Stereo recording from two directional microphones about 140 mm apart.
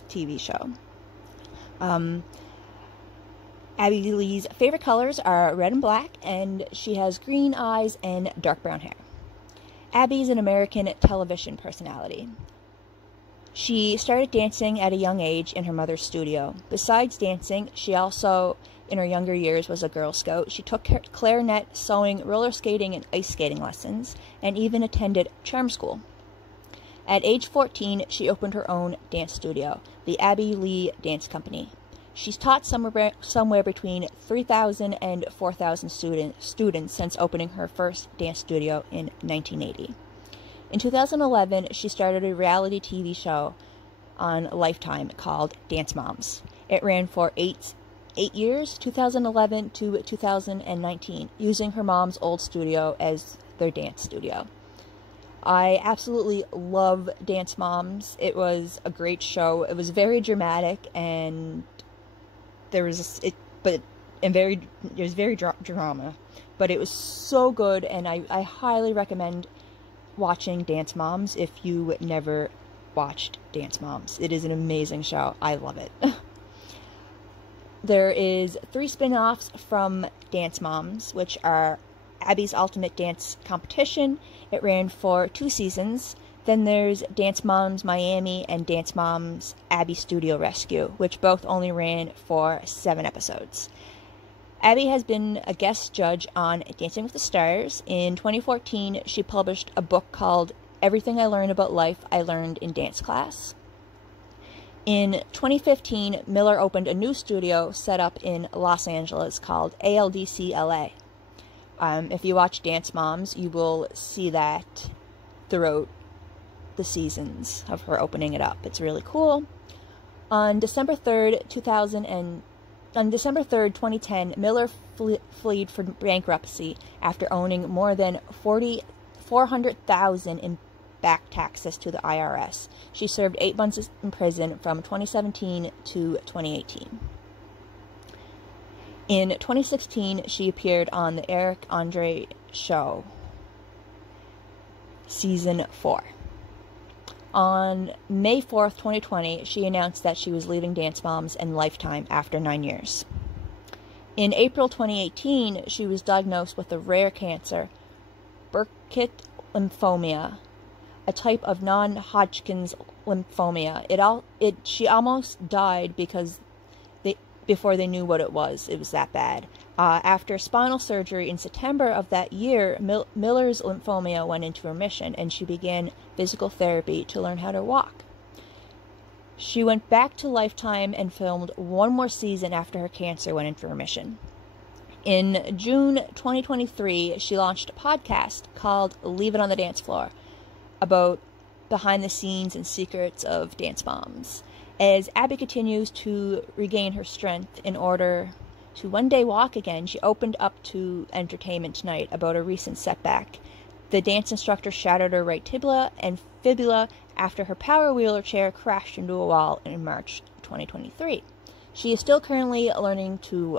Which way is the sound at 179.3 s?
40° left (ahead or behind).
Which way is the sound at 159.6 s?
40° left (ahead or behind).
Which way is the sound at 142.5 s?
40° left (ahead or behind).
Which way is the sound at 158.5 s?
40° left (ahead or behind).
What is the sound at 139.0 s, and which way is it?
Speech, 45° left (ahead or behind).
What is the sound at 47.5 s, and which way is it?
Speech, 40° left (ahead or behind).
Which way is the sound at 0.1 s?
45° left (ahead or behind).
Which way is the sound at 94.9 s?
40° left (ahead or behind).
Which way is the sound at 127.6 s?
20° left (ahead or behind).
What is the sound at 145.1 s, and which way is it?
Speech, 40° left (ahead or behind).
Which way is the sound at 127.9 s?
35° left (ahead or behind).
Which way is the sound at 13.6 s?
40° left (ahead or behind).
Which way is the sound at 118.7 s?
45° left (ahead or behind).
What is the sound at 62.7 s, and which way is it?
A woman's voice, 50° left (ahead or behind).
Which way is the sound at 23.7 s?
45° left (ahead or behind).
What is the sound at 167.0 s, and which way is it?
Speech, 40° left (ahead or behind).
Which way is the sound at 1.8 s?
40° left (ahead or behind).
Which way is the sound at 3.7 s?
45° left (ahead or behind).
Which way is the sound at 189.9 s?
40° left (ahead or behind).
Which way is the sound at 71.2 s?
40° left (ahead or behind).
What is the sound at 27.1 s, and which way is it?
A woman's voice, 40° left (ahead or behind).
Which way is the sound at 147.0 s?
40° left (ahead or behind).